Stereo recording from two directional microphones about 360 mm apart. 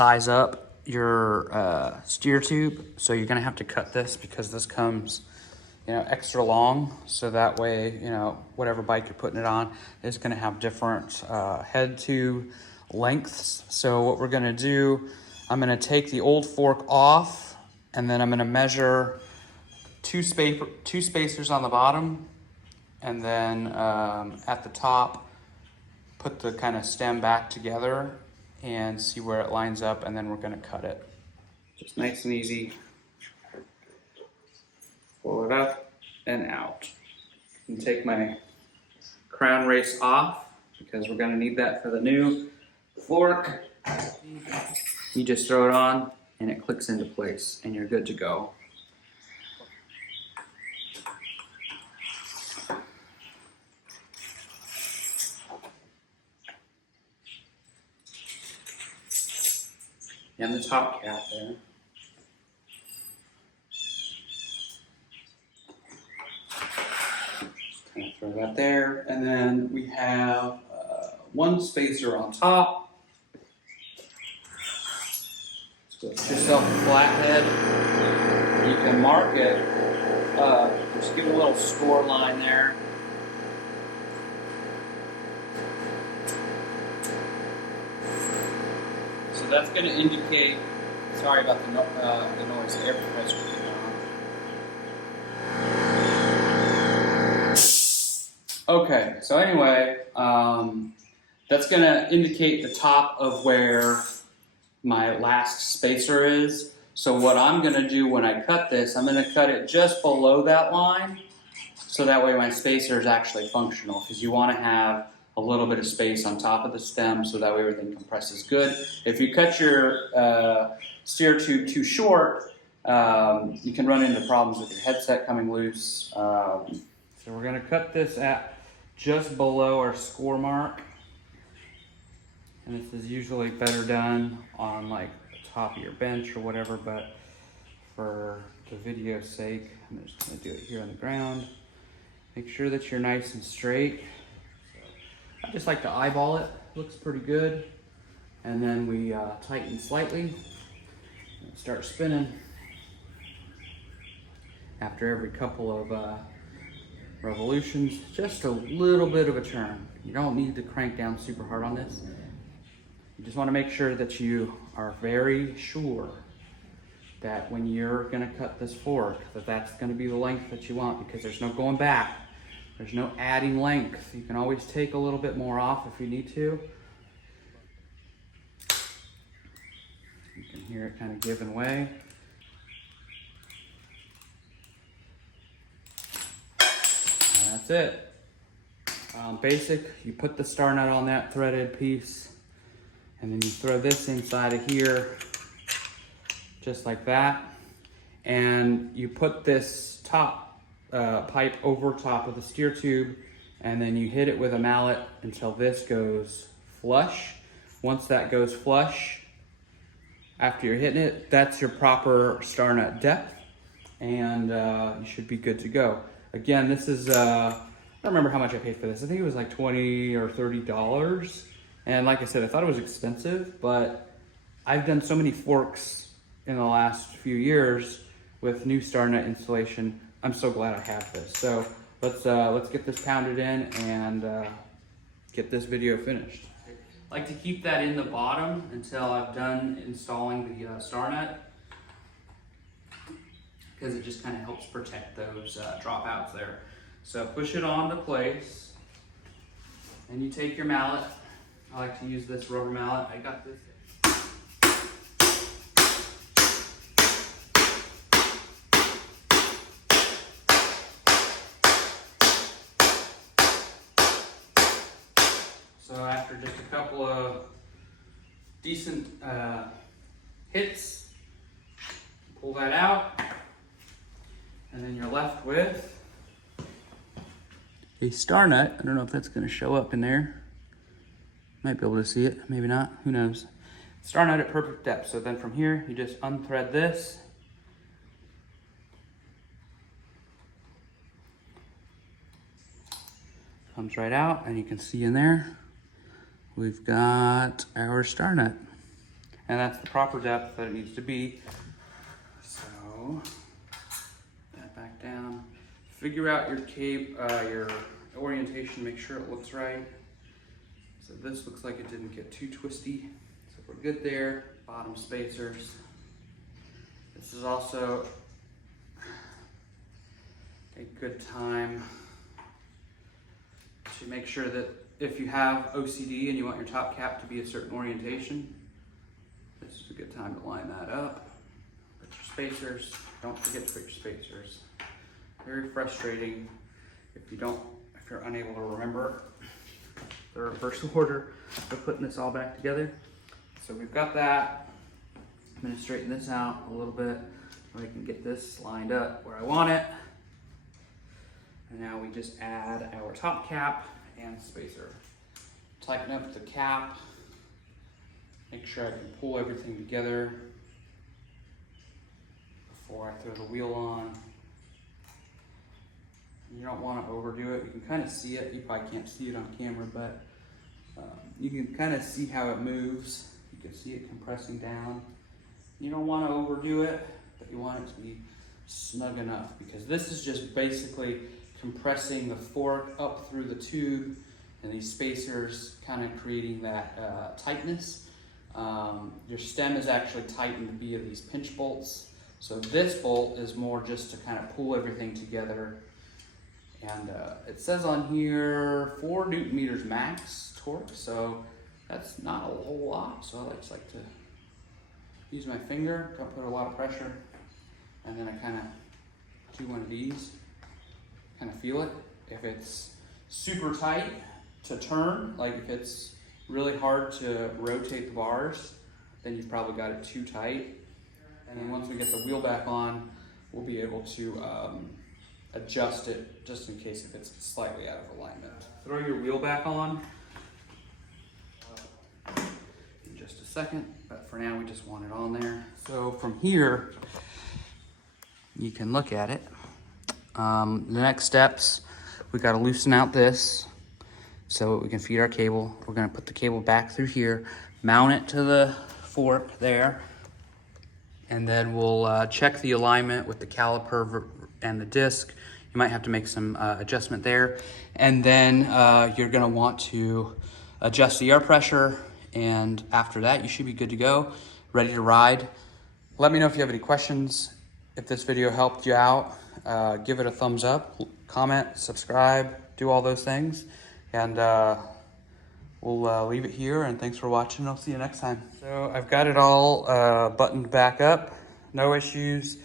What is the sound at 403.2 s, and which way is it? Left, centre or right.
Speech, centre.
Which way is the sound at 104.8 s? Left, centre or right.
Centre.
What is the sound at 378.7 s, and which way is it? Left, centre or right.
A man's voice, centre.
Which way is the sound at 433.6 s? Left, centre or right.
Centre.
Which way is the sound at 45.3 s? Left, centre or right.
Centre.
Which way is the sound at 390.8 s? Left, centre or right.
Centre.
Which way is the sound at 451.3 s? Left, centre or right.
Centre.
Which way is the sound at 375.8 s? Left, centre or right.
Centre.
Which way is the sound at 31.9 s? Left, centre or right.
Centre.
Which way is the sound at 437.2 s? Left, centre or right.
Centre.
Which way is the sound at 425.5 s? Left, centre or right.
Centre.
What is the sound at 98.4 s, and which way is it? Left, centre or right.
A man's voice, centre.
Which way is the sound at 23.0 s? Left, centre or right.
Centre.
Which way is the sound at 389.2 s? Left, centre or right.
Centre.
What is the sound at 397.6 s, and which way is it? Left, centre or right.
Speech, centre.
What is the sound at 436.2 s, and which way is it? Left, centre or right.
Speech, centre.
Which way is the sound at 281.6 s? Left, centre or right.
Centre.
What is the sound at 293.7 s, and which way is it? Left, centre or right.
Speech, centre.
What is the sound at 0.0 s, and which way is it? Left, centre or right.
Speech, centre.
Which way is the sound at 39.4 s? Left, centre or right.
Centre.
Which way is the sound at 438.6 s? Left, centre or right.
Centre.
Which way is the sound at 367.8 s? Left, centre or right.
Centre.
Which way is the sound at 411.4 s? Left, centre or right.
Centre.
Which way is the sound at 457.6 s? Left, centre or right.
Left.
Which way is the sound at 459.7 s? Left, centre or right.
Centre.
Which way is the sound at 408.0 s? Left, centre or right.
Centre.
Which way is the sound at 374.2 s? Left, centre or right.
Centre.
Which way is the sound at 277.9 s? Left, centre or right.
Centre.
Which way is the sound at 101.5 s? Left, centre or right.
Centre.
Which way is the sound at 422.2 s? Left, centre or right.
Centre.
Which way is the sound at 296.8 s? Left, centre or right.
Centre.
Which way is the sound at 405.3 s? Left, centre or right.
Centre.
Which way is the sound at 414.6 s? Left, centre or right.
Centre.